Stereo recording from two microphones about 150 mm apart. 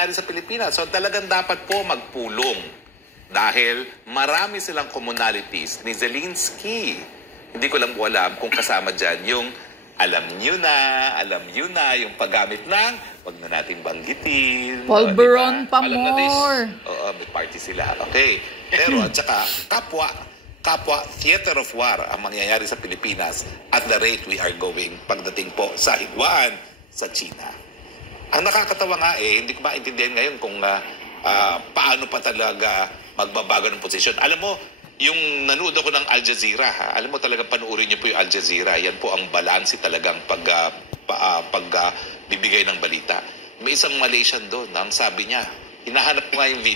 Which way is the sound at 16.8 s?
45° left (ahead or behind).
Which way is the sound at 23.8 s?
35° left (ahead or behind).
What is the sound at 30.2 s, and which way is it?
A man's voice, 35° left (ahead or behind).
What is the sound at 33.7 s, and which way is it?
A man's voice, 60° left (ahead or behind).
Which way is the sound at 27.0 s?
60° left (ahead or behind).